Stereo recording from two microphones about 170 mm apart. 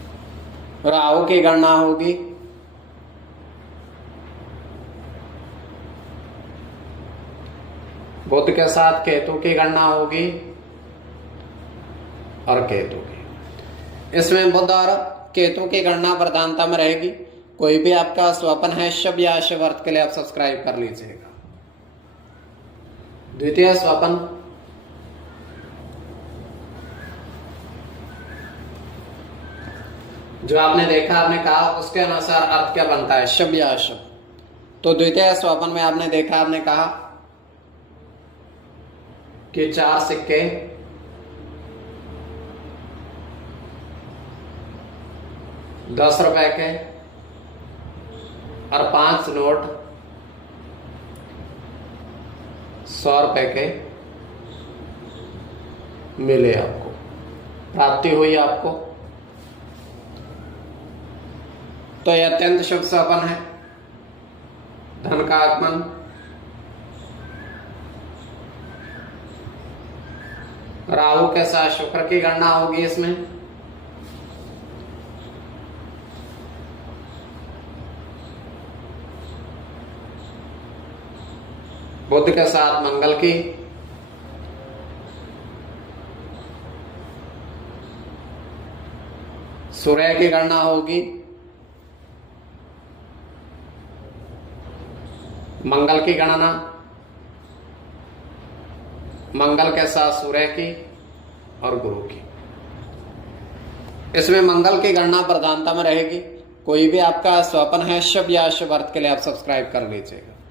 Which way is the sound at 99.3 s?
55° right (ahead or behind).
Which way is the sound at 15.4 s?
55° right (ahead or behind).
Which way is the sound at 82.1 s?
60° right (ahead or behind).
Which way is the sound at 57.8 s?
50° right (ahead or behind).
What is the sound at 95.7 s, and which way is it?
A man's voice, 55° right (ahead or behind).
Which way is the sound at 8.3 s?
50° right (ahead or behind).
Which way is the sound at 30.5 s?
65° right (ahead or behind).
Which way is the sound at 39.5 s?
65° right (ahead or behind).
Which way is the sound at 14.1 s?
70° right (ahead or behind).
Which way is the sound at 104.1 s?
70° right (ahead or behind).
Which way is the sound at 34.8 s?
40° right (ahead or behind).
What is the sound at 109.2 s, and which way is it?
A man's voice, 50° right (ahead or behind).